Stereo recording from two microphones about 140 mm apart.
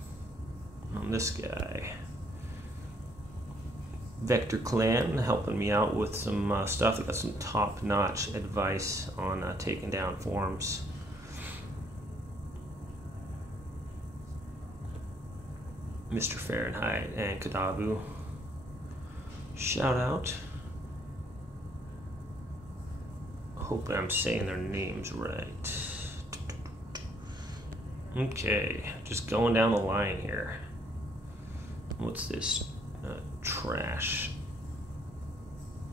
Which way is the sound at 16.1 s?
15° right (ahead or behind).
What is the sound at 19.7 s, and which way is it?
Speech, 20° right (ahead or behind).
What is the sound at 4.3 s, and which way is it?
Speech, 25° right (ahead or behind).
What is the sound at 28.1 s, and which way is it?
Speech, 15° right (ahead or behind).